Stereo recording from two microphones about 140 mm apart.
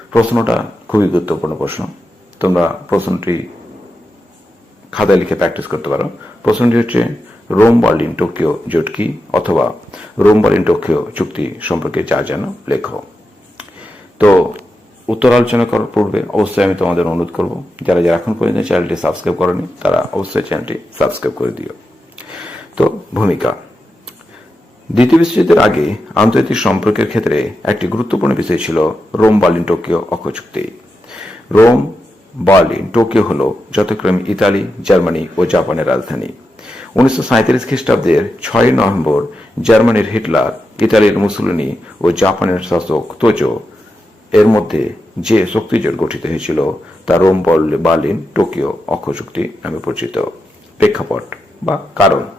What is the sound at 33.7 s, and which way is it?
Speech, 5° right (ahead or behind).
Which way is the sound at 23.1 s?
5° right (ahead or behind).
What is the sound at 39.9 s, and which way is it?
Speech, 10° right (ahead or behind).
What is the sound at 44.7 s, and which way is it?
Speech, 5° right (ahead or behind).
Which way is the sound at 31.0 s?
5° right (ahead or behind).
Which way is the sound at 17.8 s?
5° right (ahead or behind).